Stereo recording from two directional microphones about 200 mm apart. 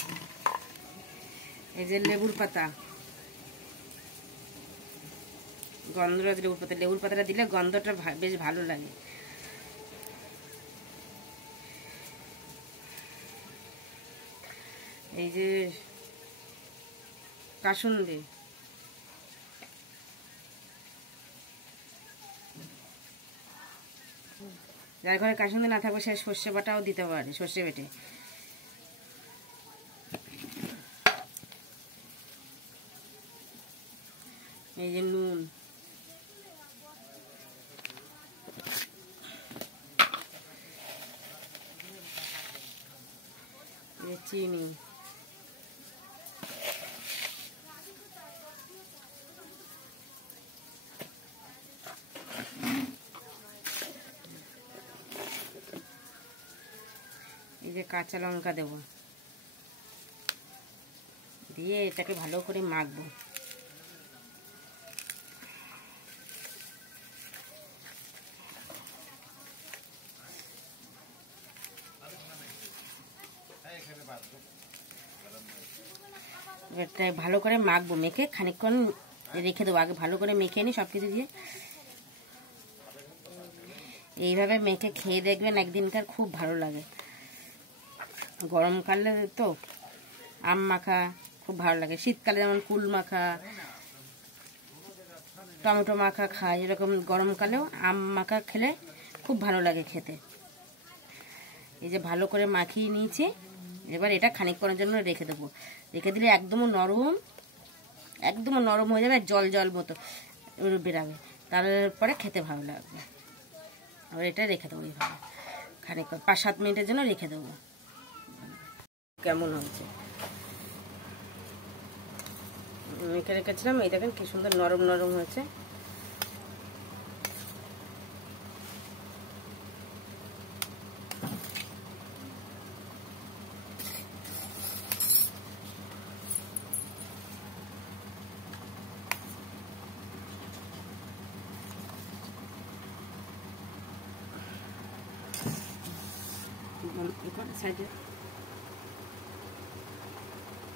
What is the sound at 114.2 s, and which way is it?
Speech, 60° right (ahead or behind).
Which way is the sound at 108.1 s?
60° right (ahead or behind).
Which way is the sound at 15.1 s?
60° right (ahead or behind).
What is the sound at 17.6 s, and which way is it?
Speech, 60° right (ahead or behind).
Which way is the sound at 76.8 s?
60° right (ahead or behind).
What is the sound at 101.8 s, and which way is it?
Speech, 60° right (ahead or behind).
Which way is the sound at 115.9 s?
55° right (ahead or behind).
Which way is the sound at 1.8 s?
60° right (ahead or behind).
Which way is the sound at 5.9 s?
60° right (ahead or behind).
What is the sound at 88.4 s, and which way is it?
Speech, 60° right (ahead or behind).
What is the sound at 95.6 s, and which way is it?
Speech, 55° right (ahead or behind).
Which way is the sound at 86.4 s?
55° right (ahead or behind).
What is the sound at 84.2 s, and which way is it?
Speech, 60° right (ahead or behind).